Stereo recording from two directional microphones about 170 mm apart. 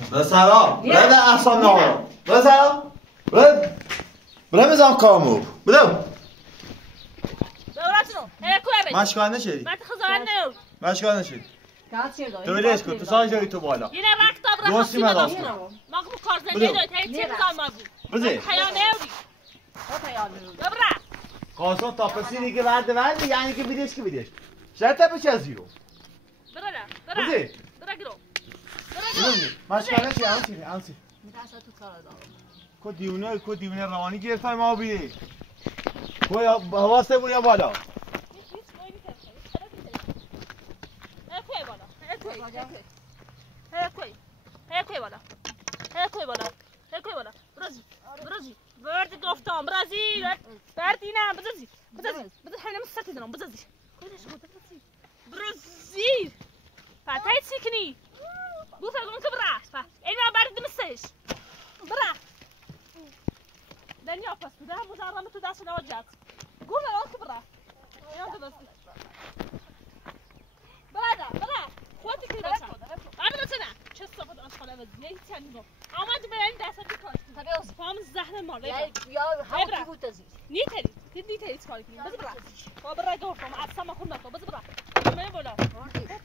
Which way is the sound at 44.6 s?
Centre (ahead or behind).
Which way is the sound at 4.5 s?
25° right (ahead or behind).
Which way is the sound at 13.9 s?
40° right (ahead or behind).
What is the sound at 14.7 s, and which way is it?
Speech, 5° right (ahead or behind).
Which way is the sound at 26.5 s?
5° left (ahead or behind).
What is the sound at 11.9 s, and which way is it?
Speech, 15° right (ahead or behind).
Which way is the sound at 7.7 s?
15° right (ahead or behind).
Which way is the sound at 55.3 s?
Centre (ahead or behind).